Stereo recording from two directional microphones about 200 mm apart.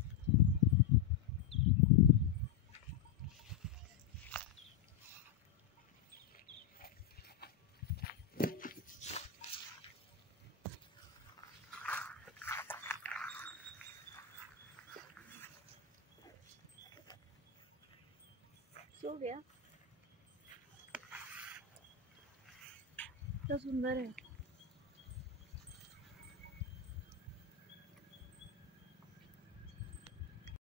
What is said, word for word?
सो गया तो सुंदर है।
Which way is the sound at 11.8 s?
5° left (ahead or behind).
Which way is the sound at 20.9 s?
5° right (ahead or behind).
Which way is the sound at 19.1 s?
35° right (ahead or behind).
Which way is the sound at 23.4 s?
55° right (ahead or behind).